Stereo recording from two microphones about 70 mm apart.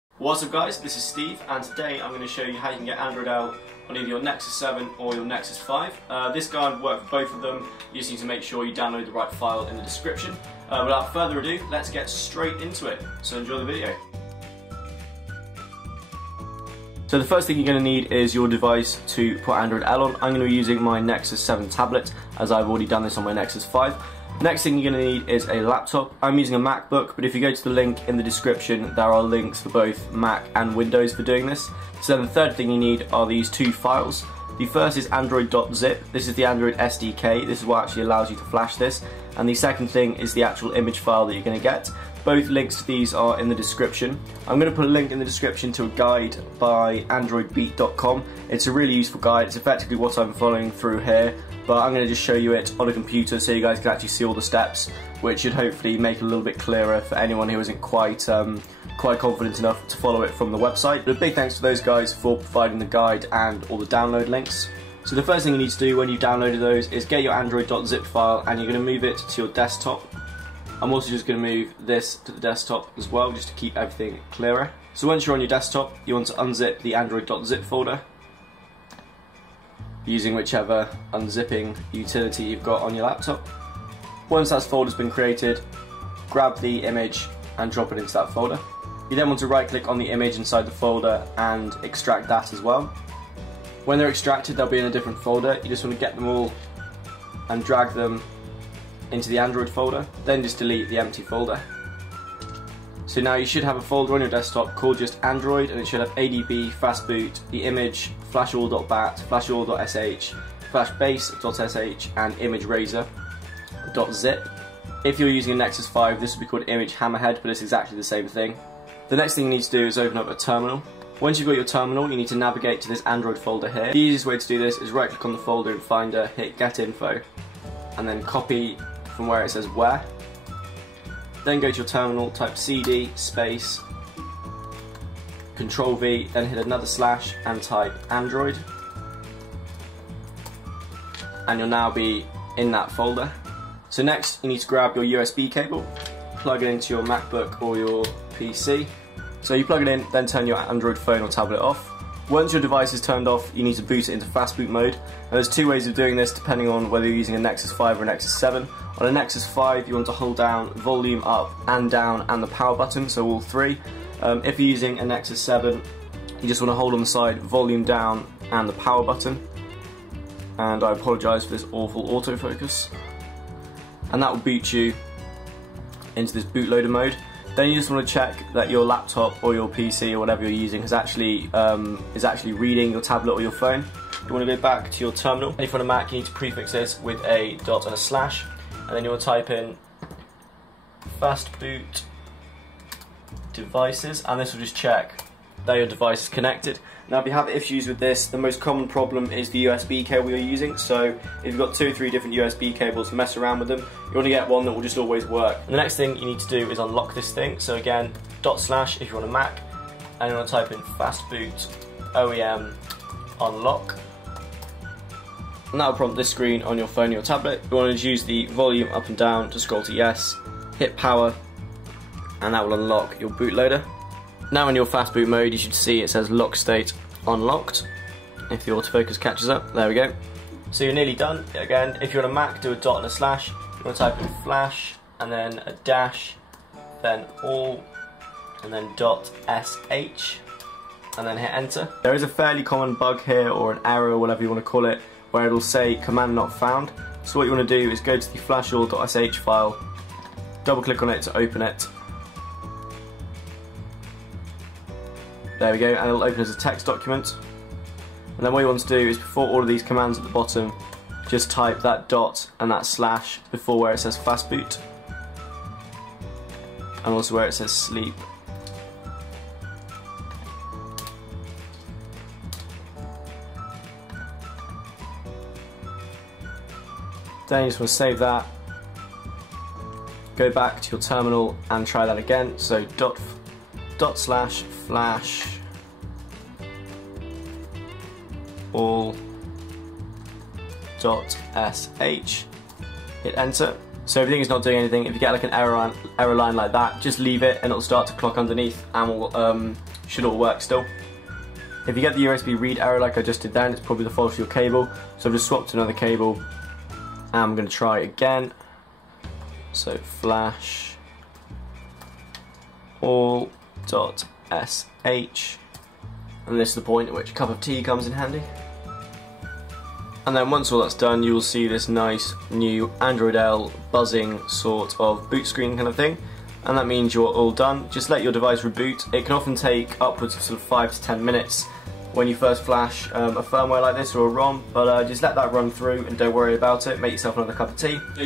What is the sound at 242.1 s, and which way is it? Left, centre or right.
Speech, left.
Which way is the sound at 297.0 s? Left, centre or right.
Left.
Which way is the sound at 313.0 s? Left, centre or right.
Left.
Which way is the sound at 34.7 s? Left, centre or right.
Right.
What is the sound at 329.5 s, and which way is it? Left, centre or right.
Speech, centre.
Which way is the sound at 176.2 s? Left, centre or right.
Right.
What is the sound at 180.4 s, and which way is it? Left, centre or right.
Speech, right.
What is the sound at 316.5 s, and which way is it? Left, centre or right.
Speech, centre.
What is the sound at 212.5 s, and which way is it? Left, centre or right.
Speech, centre.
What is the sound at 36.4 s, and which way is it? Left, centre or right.
Speech, centre.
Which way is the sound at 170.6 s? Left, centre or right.
Right.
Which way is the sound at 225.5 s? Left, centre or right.
Right.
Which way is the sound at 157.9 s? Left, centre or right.
Right.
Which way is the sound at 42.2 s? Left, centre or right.
Centre.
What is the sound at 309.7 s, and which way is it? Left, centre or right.
Speech, left.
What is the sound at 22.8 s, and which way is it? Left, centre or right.
Speech, right.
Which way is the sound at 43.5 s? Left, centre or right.
Right.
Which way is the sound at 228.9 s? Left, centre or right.
Centre.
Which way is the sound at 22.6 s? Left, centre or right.
Centre.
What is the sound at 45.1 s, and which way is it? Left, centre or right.
Speech, right.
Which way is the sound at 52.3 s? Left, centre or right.
Right.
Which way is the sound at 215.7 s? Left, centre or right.
Centre.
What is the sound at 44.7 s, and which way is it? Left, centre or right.
A man's voice, right.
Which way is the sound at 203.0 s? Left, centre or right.
Right.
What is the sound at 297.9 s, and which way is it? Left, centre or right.
Speech, centre.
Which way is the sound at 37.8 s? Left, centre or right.
Right.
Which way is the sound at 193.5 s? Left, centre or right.
Centre.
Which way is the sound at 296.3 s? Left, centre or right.
Left.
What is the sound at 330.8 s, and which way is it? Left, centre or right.
Speech, centre.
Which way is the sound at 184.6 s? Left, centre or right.
Right.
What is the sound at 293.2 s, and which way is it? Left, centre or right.
Speech, left.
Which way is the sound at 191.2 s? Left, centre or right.
Centre.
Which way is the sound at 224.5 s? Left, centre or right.
Centre.